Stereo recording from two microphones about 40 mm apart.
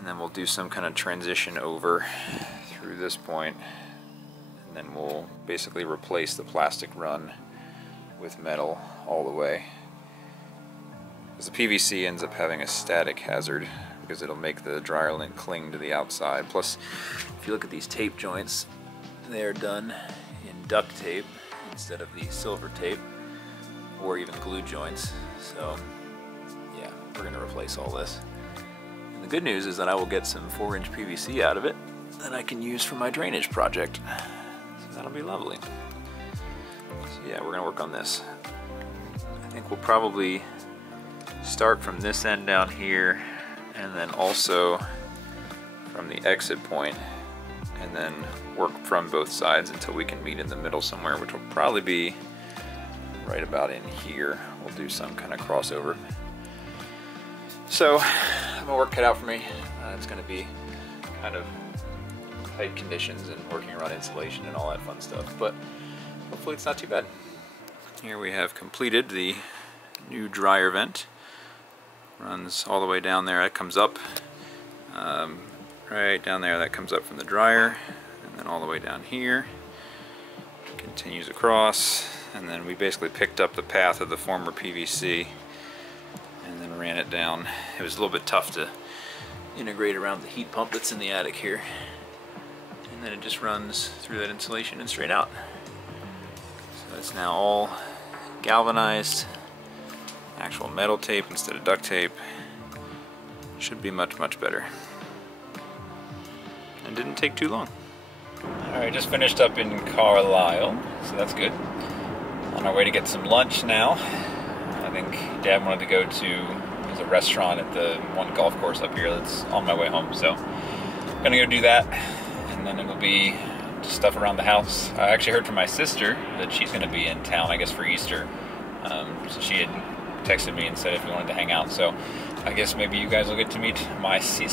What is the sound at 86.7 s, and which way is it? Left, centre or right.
Speech, centre.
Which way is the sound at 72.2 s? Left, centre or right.
Centre.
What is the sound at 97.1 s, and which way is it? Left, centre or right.
Speech, centre.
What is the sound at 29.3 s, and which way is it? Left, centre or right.
Speech, centre.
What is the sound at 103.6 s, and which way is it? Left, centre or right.
Speech, centre.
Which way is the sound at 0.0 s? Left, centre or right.
Centre.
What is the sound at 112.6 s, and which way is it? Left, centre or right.
Speech, centre.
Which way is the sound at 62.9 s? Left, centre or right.
Centre.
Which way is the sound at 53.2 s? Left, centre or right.
Centre.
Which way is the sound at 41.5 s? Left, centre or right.
Centre.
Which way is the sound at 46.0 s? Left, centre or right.
Centre.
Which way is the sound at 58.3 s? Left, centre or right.
Centre.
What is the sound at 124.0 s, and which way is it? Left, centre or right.
Speech, centre.